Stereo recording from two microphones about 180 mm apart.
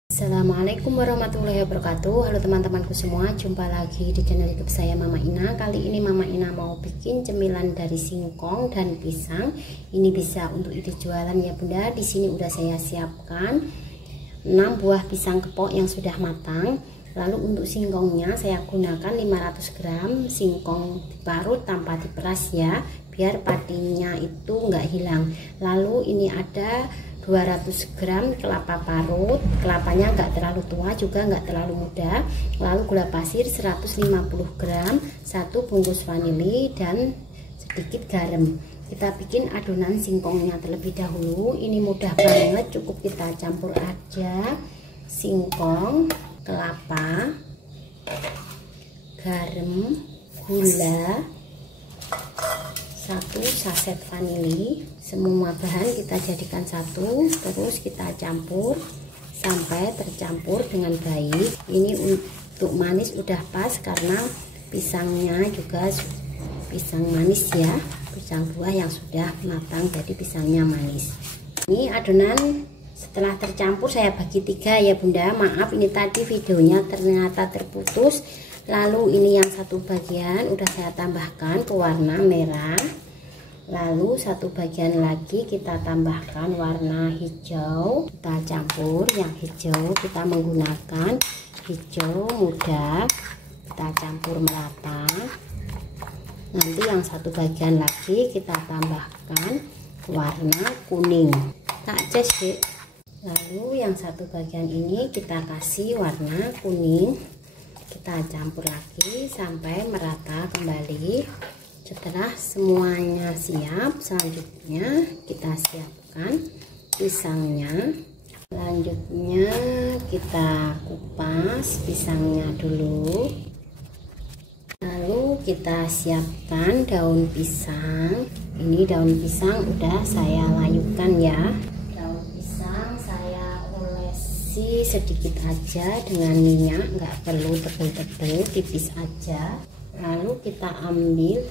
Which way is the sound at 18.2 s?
45° left (ahead or behind).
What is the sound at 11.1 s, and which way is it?
A woman's voice, 45° left (ahead or behind).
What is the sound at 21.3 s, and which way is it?
A woman's voice, 50° left (ahead or behind).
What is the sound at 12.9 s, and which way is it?
A woman's voice, 45° left (ahead or behind).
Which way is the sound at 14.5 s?
40° left (ahead or behind).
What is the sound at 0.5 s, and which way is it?
A woman's voice, 45° left (ahead or behind).